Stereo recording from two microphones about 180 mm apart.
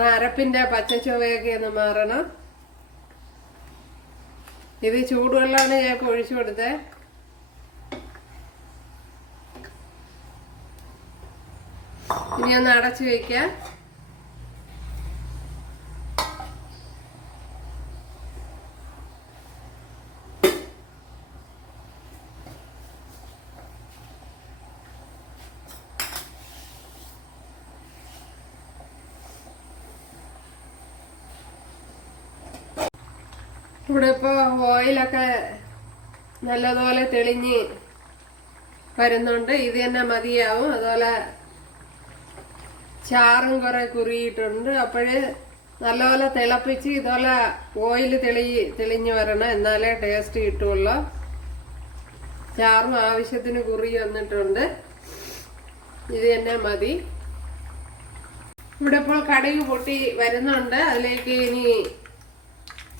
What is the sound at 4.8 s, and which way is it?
Speech, 55° left (ahead or behind).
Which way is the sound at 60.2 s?
60° left (ahead or behind).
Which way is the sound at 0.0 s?
55° left (ahead or behind).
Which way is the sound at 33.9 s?
60° left (ahead or behind).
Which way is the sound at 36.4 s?
50° left (ahead or behind).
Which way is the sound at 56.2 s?
60° left (ahead or behind).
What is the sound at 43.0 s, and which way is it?
A man's voice, 50° left (ahead or behind).